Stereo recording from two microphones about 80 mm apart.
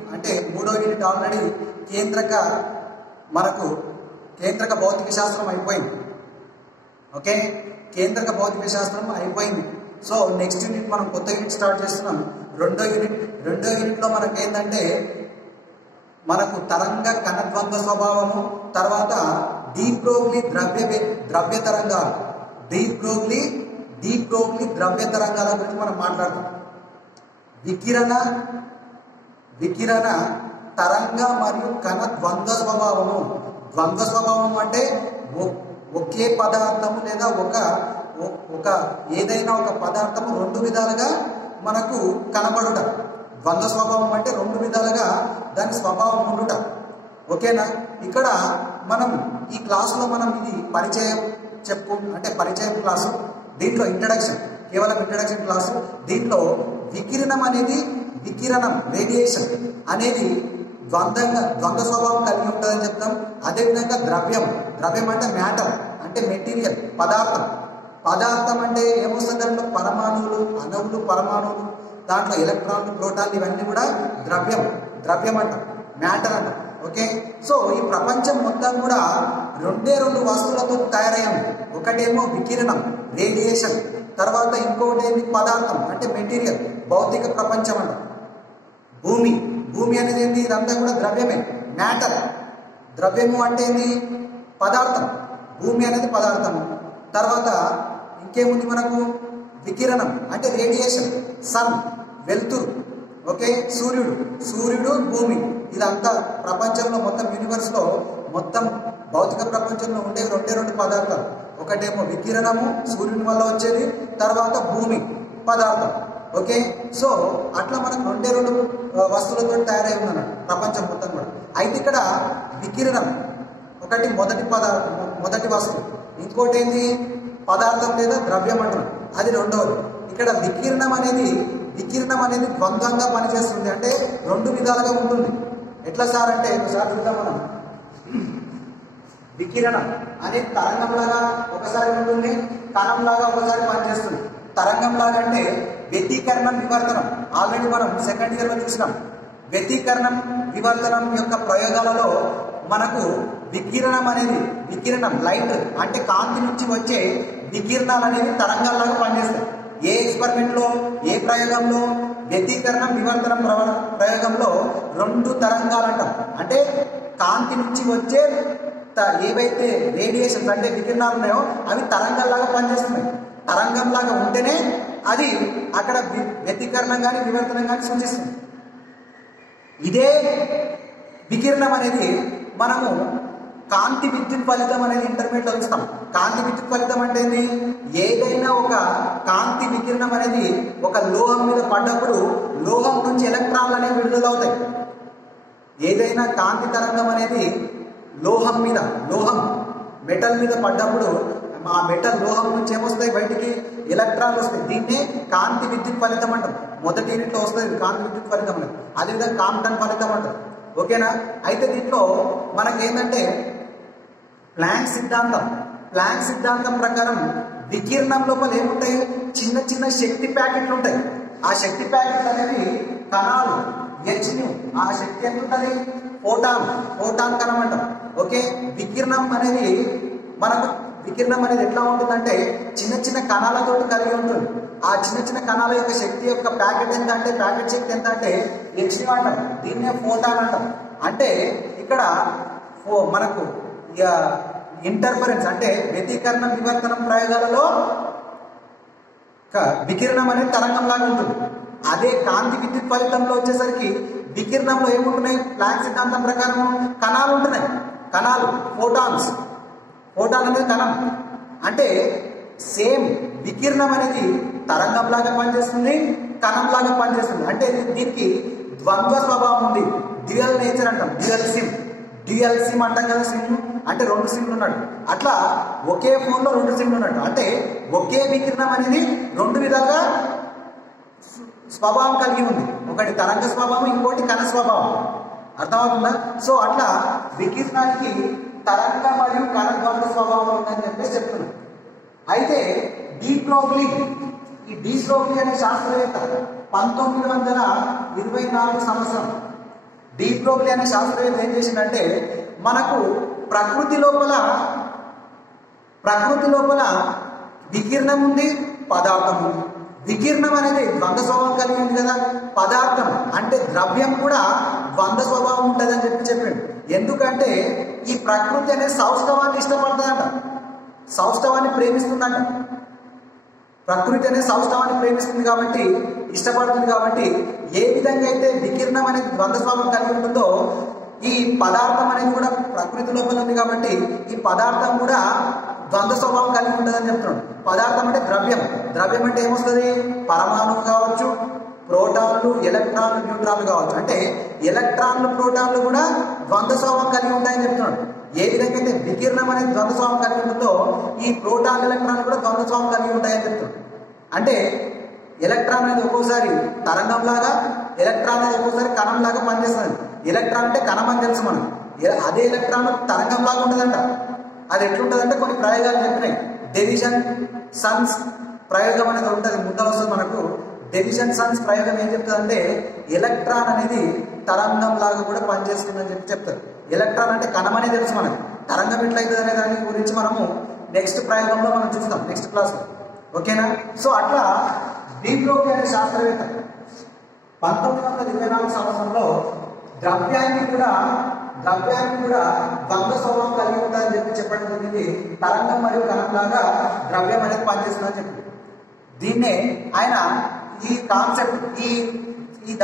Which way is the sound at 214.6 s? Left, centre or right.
Left.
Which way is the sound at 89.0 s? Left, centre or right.
Right.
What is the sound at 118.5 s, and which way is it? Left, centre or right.
A man's voice, right.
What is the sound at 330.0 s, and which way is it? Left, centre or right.
Speech, left.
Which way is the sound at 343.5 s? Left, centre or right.
Left.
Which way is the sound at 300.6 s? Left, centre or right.
Left.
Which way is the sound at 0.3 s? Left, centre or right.
Right.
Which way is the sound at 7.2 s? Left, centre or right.
Right.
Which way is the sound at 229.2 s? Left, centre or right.
Left.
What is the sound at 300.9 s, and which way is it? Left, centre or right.
A man's voice, left.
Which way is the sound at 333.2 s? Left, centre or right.
Left.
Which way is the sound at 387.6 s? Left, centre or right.
Left.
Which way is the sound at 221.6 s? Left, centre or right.
Left.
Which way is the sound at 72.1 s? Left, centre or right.
Right.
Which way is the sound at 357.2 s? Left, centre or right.
Centre.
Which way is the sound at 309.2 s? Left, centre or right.
Left.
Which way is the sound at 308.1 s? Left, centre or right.
Left.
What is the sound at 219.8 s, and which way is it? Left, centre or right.
A woman's voice, left.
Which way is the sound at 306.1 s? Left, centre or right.
Left.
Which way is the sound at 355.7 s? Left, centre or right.
Left.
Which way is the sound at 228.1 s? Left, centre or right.
Centre.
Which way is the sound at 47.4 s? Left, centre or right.
Right.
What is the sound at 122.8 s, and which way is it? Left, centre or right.
A man's voice, left.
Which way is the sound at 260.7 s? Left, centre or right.
Left.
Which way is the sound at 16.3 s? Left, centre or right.
Right.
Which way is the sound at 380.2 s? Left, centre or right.
Left.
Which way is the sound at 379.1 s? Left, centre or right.
Left.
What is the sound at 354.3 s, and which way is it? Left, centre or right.
A man's voice, left.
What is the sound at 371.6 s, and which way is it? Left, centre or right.
A man's voice, left.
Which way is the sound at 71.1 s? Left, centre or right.
Right.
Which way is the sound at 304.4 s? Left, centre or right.
Left.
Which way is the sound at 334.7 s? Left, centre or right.
Left.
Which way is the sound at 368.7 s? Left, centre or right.
Left.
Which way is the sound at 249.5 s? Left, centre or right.
Left.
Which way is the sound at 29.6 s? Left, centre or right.
Right.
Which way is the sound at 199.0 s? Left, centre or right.
Left.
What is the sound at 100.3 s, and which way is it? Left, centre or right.
A man's voice, right.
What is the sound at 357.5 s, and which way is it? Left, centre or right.
A man's voice, left.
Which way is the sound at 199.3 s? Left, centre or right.
Left.